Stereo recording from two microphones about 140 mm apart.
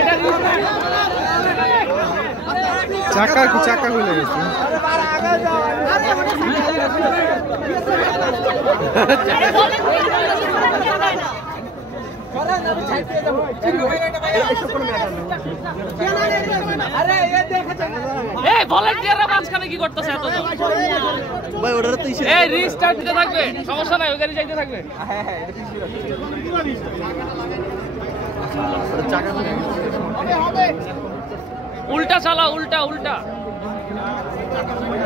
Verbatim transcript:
চাকা চাকা খুলে গেছে এই ভলান্টিয়াররা মাঝখানে কি করতেছে এত ভাই ওটা তো ইসে এই রিস্টার্ট দিতে থাকবে সমস্যা নাই ওই গাড়ি যাইতে থাকবে হ্যাঁ হ্যাঁ এটা ঠিক আছে চাকা খুলে গেছে হবে হবে উল্টা চালা উল্টা উল্টা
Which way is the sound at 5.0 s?
20° right (ahead or behind).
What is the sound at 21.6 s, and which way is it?
Speech, 10° right (ahead or behind).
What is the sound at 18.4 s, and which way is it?
A man's voice, 5° left (ahead or behind).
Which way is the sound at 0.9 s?
45° left (ahead or behind).